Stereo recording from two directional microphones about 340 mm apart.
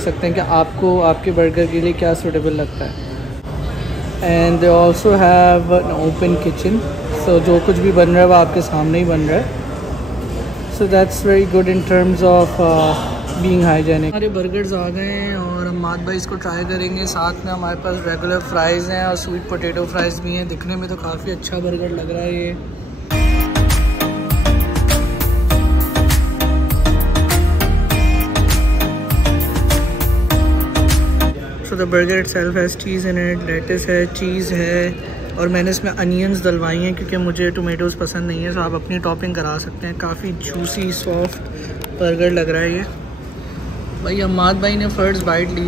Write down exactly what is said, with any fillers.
सकते हैं कि आपको आपके बर्गर के लिए क्या सूटेबल लगता है। And they also have an open kitchen, सो जो कुछ भी बन रहा है वो आपके सामने ही बन रहा है। So that's very good in terms of being hygienic. हमारे बर्गर्स आ गए हैं और हम माद भाई इसको ट्राई करेंगे। साथ में हमारे पास रेगुलर फ्राइज़ हैं और स्वीट पोटैटो फ्राइज़ भी हैं। दिखने में तो काफ़ी अच्छा बर्गर लग रहा है ये। So the burger itself has cheese in it, lettuce है, चीज़ है और मैंने इसमें अनियंस डलवाई हैं क्योंकि मुझे टोमेटोज़ पसंद नहीं है। तो आप अपनी टॉपिंग करा सकते हैं। काफ़ी जूसी सॉफ्ट बर्गर लग रहा है ये। भाई अम्माद भाई ने फर्स्ट बाइट ली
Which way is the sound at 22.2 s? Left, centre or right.
Centre.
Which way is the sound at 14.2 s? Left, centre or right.
Right.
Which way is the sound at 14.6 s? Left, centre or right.
Centre.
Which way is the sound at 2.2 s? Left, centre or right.
Left.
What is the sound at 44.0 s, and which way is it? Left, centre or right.
Speech, centre.